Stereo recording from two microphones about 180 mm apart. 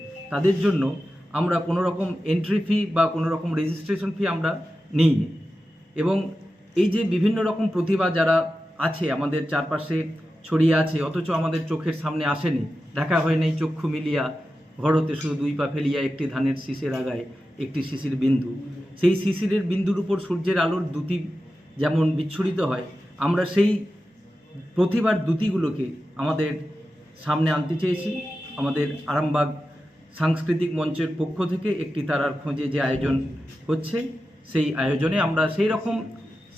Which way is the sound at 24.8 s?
Centre (ahead or behind).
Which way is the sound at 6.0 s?
Centre (ahead or behind).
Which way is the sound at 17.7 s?
30° right (ahead or behind).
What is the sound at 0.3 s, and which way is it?
A man's voice, centre (ahead or behind).